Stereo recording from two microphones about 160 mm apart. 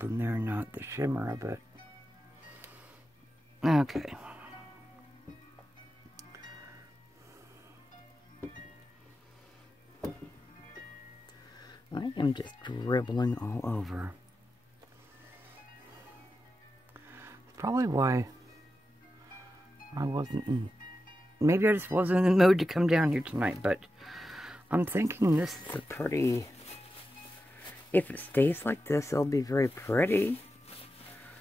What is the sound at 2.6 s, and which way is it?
Music, 10° right (ahead or behind).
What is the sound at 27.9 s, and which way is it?
Speech, 10° left (ahead or behind).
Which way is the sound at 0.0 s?
15° right (ahead or behind).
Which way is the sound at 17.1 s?
15° right (ahead or behind).